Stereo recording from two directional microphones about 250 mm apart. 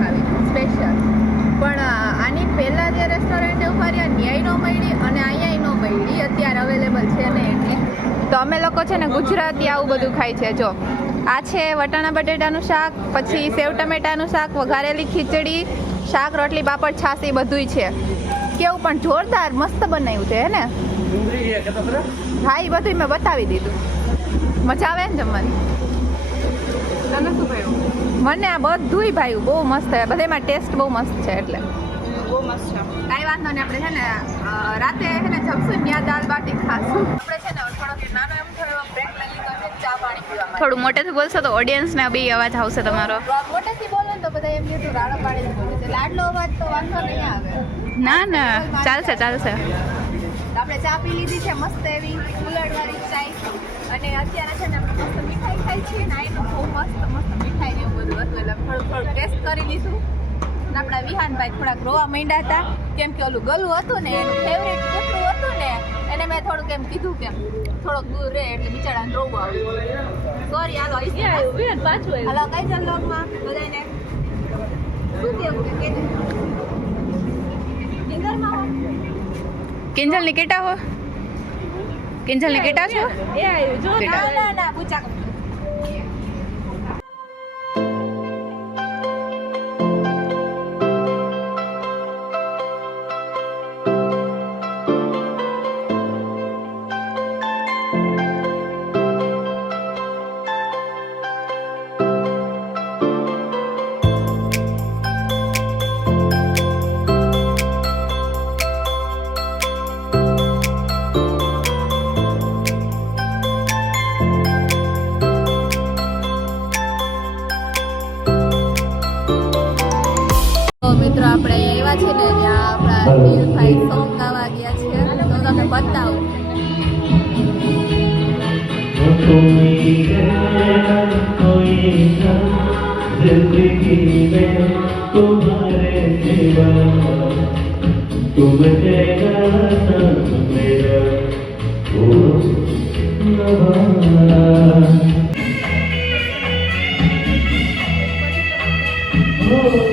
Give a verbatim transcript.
Special પણ આની પહેલાં જે રેસ્ટોરન્ટ ઉભા રહ્યા ન્યાય ન મળી અને અહીંયા ન મળી અત્યારે અવેલેબલ છે ને એટલે તો અમે લોકો છે ને ગુજરાતી આવું બધું ખાય છે. જો આ છે વટાણા બટેટાનું શાક, પછી સેવ ટમેટાનું શાક, વઘારેલી ખીચડી, શાક રોટલી પાપડ છાશ એ બધું છે. કેવું પણ જોરદાર મસ્ત બનાવ્યું છે હે ને? હા એ બધું મેં બતાવી દીધું. મજા આવે ને જમવાની? તને શું ભાવ્યું? મને આ બધુંય ભાવ્યું, બહુ મસ્ત છે. બધામાં ટેસ્ટ બહુ મસ્ત છે એટલે બહુ મસ્ત છે. કાંઈ વાંધો નહીં, આપણે છે ને રાતે છે ને જમશું ત્યાં દાલ બાટી ખાશું. આપણે છે ને થોડોક નાનો એમ થયો બ્રેક લઈ લીધો છે ચા પાણી પીવા માટે. થોડું મોટેથી બોલશો તો ઓડિયન્સને બી અવાજ આવશે તમારો. મોટેથી બોલો ને તો બધા એમ કીધું રાડો પાડીને બોલે છે. લાડલો અવાજ તો વાંધો નહીં આવે. ના ના ચાલશે ચાલશે. આપણે ચા પી લીધી છે મસ્ત એવી કુલરવાળી ચાય, અને અત્યારે છે ને આપણે મસ્ત મીઠાઈ ખાઈ છીએ ને. આનું બહુ મસ્ત મસ્ત મીઠાઈ ને એવું બધું હતું એટલે થોડું થોડું ટેસ્ટ કરી લીધું. ને આપણા વિહાનભાઈ થોડાક રોવા માંડ્યા હતા કેમ કે ઓલું ગલું હતું ને એનું ફેવરેટ કૂતરું હતું ને એને મેં થોડુંક એમ કીધું કે થોડોક દૂર રહે એટલે બિચારાને રોવું આવ્યું. સોરી હાલો આવ્યું પાછું હાલો કઈ ચાલ લોગમાં બધાને શું કેવું કે કિંજલમાં હો કિંજલ ની કેટા હો કિંજલ ની કેટા છો એ આવ્યું જો ના ના ના પૂછા મિત્રો આપણે એવા છે ને ત્યાં આપણા નીલભાઈ સોંગ ગાવા ગયા છે તો તમે બતાવો.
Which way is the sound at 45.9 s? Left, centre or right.
Left.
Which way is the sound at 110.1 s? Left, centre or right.
Centre.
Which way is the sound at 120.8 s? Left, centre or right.
Centre.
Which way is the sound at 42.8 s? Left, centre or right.
Centre.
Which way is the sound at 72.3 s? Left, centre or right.
Left.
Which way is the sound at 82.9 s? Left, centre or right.
Right.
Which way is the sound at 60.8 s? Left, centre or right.
Centre.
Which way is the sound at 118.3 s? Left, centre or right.
Centre.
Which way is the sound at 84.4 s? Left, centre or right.
Left.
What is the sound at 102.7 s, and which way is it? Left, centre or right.
Music, centre.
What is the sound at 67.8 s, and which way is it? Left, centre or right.
Speech, centre.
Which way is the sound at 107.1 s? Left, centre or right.
Centre.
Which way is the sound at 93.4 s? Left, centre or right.
Centre.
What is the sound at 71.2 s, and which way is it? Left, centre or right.
Speech, right.